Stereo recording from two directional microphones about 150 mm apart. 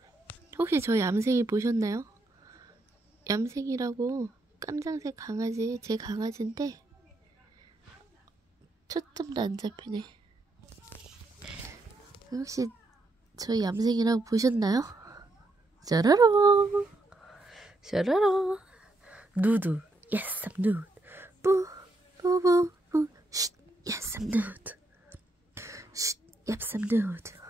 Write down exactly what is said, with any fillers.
혹시 저 얌생이 보셨나요? 얌생이라고 깜장색 강아지, 제 강아지인데 초점도 안 잡히네. 혹시 저 얌생이라고 보셨나요? 짜라라 짜라라 누드 yes I'm nude 뿌뿌뿌뿌 쉿 yes I'm nude 쉿 yes I'm nude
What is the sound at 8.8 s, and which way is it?
A woman's voice, 25° right (ahead or behind).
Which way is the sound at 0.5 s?
15° right (ahead or behind).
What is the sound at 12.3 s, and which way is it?
A woman's voice, 20° right (ahead or behind).